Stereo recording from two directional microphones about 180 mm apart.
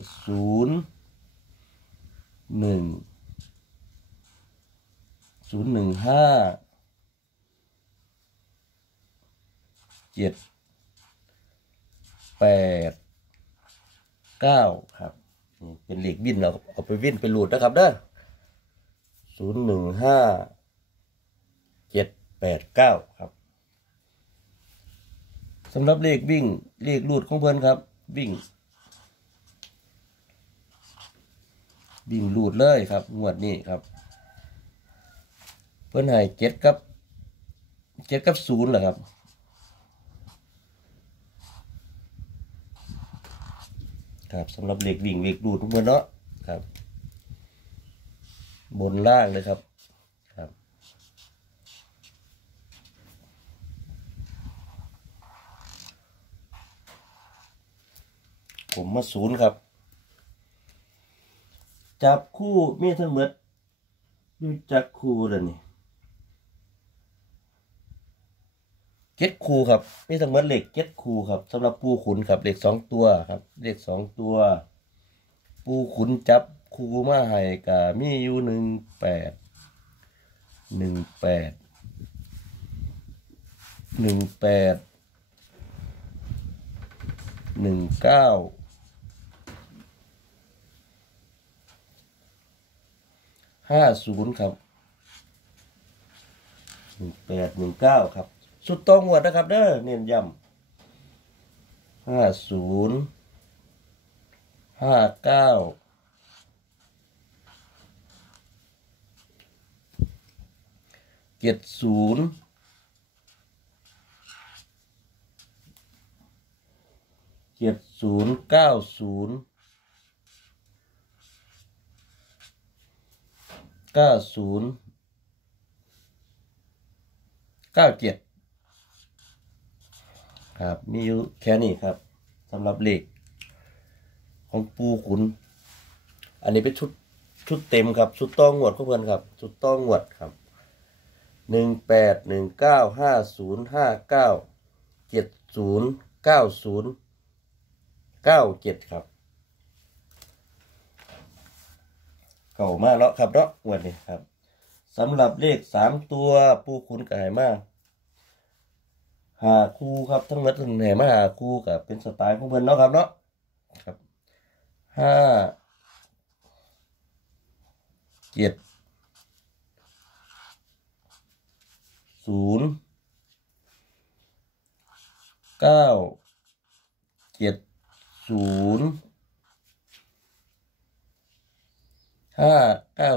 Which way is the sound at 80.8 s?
70° left (ahead or behind).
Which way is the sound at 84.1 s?
60° left (ahead or behind).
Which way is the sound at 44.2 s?
60° left (ahead or behind).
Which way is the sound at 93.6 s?
65° left (ahead or behind).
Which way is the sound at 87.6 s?
65° left (ahead or behind).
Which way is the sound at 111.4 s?
65° left (ahead or behind).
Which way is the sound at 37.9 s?
60° left (ahead or behind).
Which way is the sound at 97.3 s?
65° left (ahead or behind).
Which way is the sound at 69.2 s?
65° left (ahead or behind).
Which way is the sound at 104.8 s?
65° left (ahead or behind).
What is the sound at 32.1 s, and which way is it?
Speech, 65° left (ahead or behind).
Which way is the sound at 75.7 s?
60° left (ahead or behind).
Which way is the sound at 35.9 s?
65° left (ahead or behind).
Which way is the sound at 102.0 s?
60° left (ahead or behind).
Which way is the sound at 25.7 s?
60° left (ahead or behind).